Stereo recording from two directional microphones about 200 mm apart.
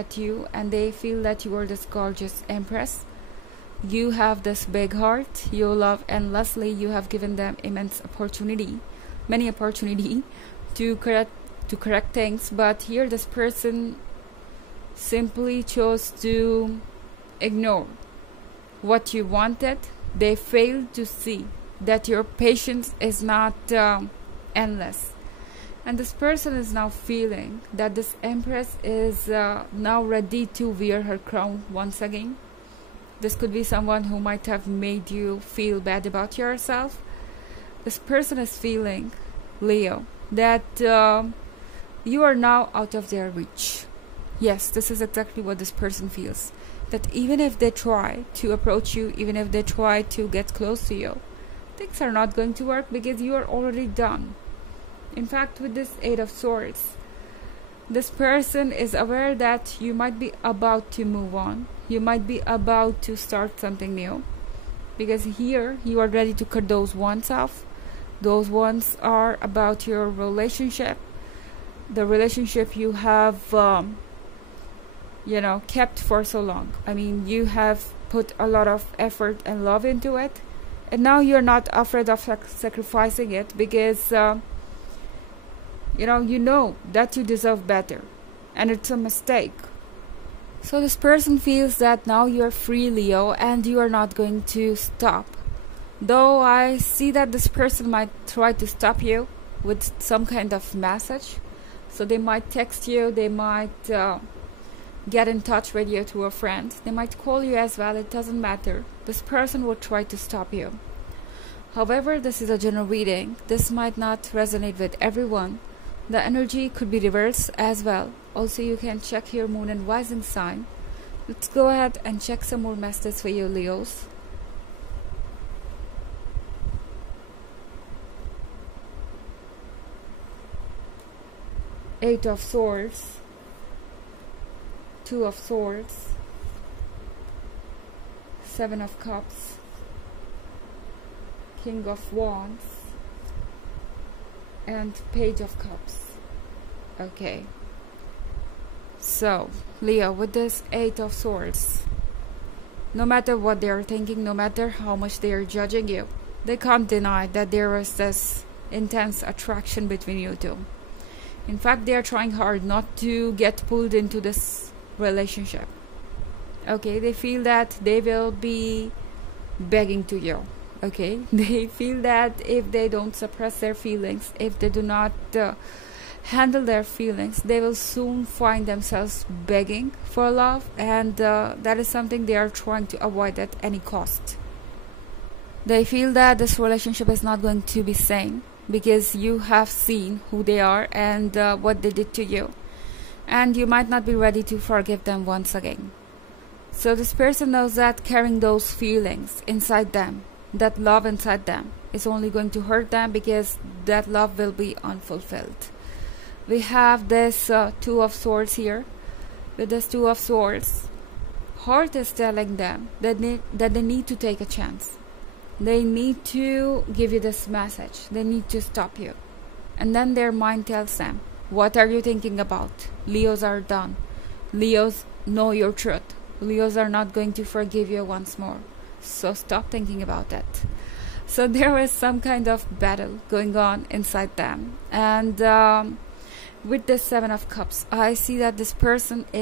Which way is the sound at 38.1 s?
55° right (ahead or behind).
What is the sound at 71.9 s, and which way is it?
Speech, 55° right (ahead or behind).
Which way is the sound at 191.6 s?
55° right (ahead or behind).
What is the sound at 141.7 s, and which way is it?
A woman's voice, 50° right (ahead or behind).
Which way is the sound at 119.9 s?
50° right (ahead or behind).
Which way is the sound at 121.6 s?
40° right (ahead or behind).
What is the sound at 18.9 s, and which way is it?
Speech, 55° right (ahead or behind).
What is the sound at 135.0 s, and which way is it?
A woman's voice, 40° right (ahead or behind).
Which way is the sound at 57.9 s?
55° right (ahead or behind).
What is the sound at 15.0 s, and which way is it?
Speech, 50° right (ahead or behind).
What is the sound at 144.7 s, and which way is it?
A woman's voice, 50° right (ahead or behind).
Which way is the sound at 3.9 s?
55° right (ahead or behind).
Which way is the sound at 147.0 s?
50° right (ahead or behind).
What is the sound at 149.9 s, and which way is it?
A woman's voice, 55° right (ahead or behind).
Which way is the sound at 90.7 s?
50° right (ahead or behind).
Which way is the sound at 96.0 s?
55° right (ahead or behind).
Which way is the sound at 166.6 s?
55° right (ahead or behind).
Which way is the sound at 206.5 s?
55° right (ahead or behind).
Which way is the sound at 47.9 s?
45° right (ahead or behind).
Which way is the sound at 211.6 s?
55° right (ahead or behind).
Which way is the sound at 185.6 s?
55° right (ahead or behind).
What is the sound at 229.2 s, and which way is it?
A woman's voice, 50° right (ahead or behind).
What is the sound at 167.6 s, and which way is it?
Speech, 55° right (ahead or behind).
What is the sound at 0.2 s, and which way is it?
Speech, 55° right (ahead or behind).